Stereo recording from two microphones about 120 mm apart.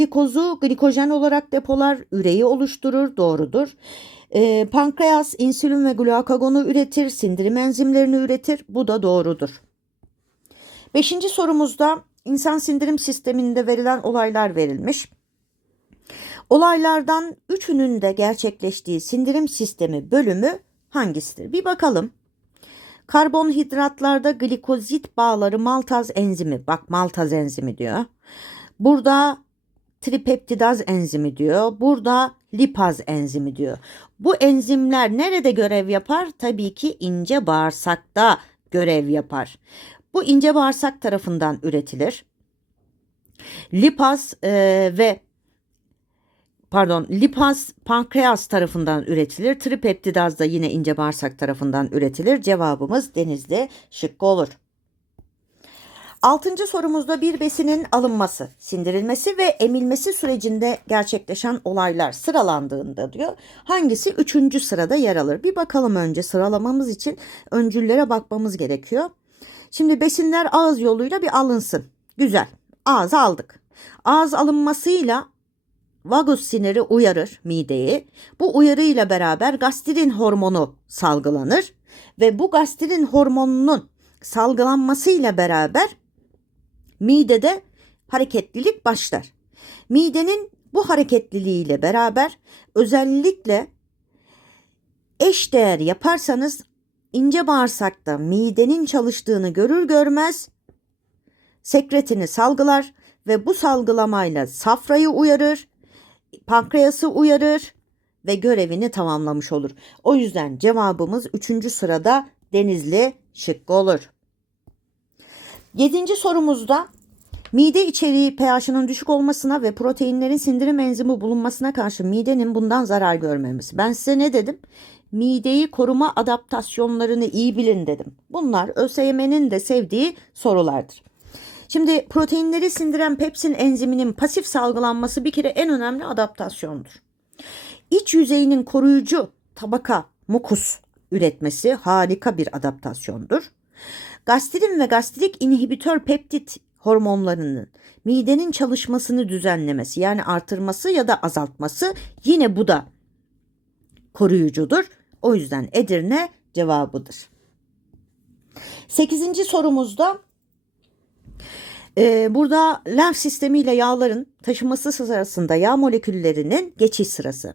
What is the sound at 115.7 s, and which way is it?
A woman's voice, 35° right (ahead or behind).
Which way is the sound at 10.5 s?
25° right (ahead or behind).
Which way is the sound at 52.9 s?
35° right (ahead or behind).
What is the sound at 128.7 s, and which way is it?
Speech, 25° right (ahead or behind).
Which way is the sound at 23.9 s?
20° right (ahead or behind).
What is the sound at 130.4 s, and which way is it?
Speech, 50° right (ahead or behind).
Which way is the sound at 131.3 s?
25° right (ahead or behind).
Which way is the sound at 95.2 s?
20° right (ahead or behind).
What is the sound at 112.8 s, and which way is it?
A woman's voice, 30° right (ahead or behind).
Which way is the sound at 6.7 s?
40° right (ahead or behind).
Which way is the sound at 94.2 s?
20° right (ahead or behind).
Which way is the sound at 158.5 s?
30° right (ahead or behind).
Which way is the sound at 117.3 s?
25° right (ahead or behind).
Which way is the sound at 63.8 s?
30° right (ahead or behind).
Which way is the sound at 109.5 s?
50° right (ahead or behind).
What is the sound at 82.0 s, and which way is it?
Speech, 45° right (ahead or behind).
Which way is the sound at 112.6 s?
50° right (ahead or behind).